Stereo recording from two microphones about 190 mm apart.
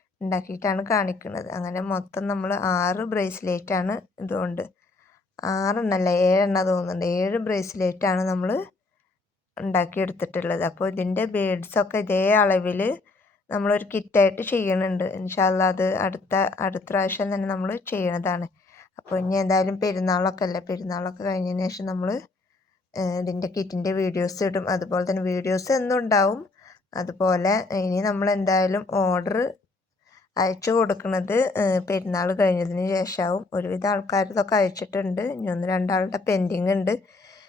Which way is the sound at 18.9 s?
15° left (ahead or behind).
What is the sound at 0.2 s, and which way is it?
A woman's voice, 15° left (ahead or behind).